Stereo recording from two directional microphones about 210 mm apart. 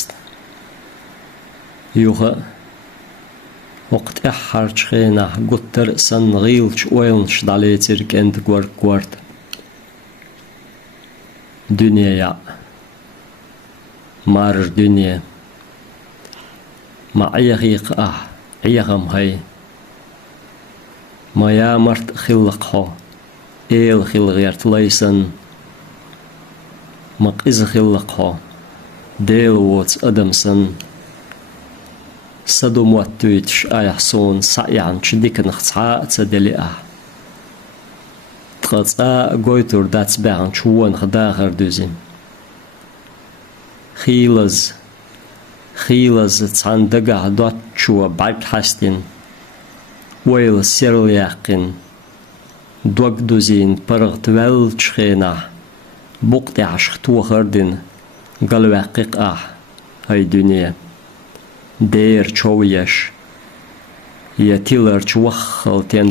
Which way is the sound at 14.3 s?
50° left (ahead or behind).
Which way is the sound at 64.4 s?
50° left (ahead or behind).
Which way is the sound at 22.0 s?
50° left (ahead or behind).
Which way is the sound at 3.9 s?
50° left (ahead or behind).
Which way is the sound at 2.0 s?
50° left (ahead or behind).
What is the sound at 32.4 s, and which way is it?
Speech, 50° left (ahead or behind).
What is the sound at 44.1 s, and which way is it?
Speech, 50° left (ahead or behind).